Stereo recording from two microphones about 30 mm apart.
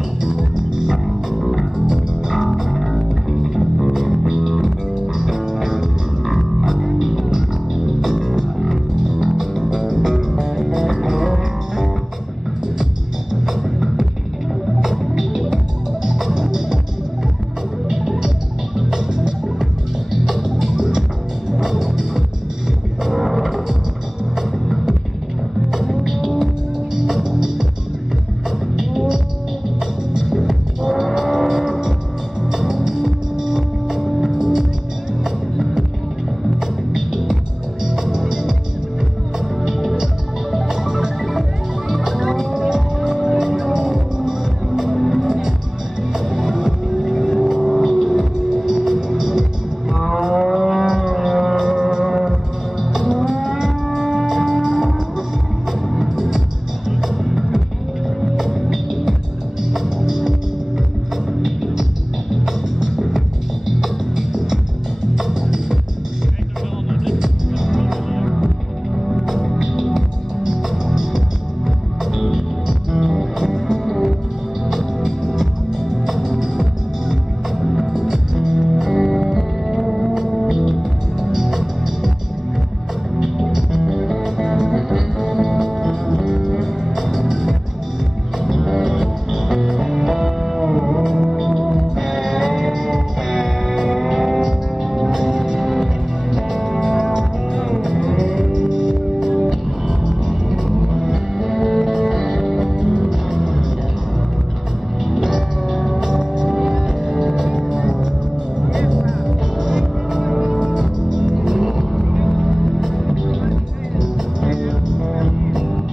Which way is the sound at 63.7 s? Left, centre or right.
Centre.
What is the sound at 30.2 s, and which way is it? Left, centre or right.
Music, centre.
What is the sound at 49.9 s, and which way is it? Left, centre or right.
Cattle, centre.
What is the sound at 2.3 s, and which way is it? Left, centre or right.
Music, centre.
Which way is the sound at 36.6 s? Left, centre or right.
Centre.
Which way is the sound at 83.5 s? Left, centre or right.
Centre.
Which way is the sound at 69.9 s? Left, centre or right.
Centre.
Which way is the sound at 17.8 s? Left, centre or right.
Centre.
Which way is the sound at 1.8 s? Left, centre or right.
Centre.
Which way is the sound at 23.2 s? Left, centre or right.
Centre.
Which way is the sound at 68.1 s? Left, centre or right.
Centre.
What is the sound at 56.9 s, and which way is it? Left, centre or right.
Music, centre.